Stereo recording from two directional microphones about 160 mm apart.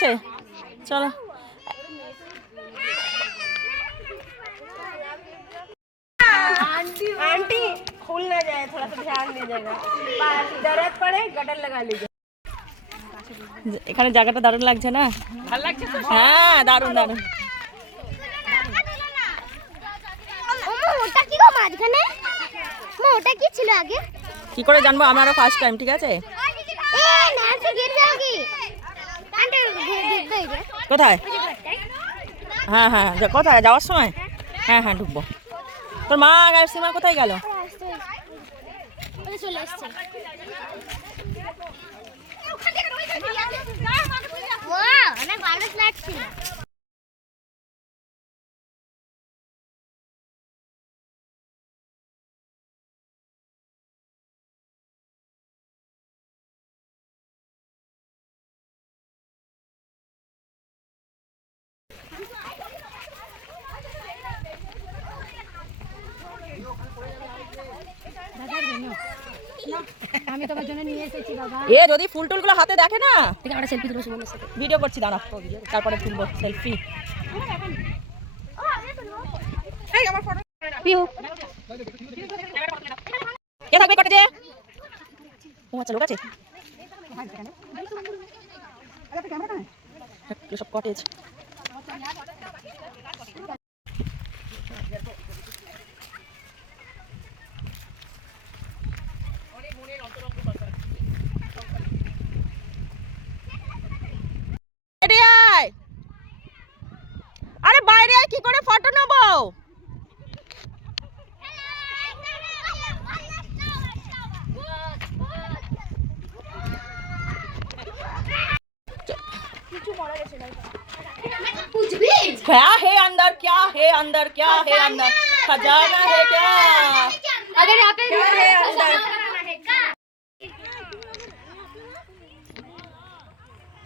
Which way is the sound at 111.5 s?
5° right (ahead or behind).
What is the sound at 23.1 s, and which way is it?
Speech, 55° right (ahead or behind).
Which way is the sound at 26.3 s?
Centre (ahead or behind).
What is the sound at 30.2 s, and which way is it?
Speech, 55° right (ahead or behind).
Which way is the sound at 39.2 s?
30° right (ahead or behind).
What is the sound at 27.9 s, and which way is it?
Children playing, 20° right (ahead or behind).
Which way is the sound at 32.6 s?
30° right (ahead or behind).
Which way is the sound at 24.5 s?
30° right (ahead or behind).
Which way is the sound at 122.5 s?
30° right (ahead or behind).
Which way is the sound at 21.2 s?
25° right (ahead or behind).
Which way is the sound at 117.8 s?
Centre (ahead or behind).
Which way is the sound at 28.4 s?
Centre (ahead or behind).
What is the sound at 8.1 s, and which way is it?
Speech, 5° left (ahead or behind).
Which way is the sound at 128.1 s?
55° right (ahead or behind).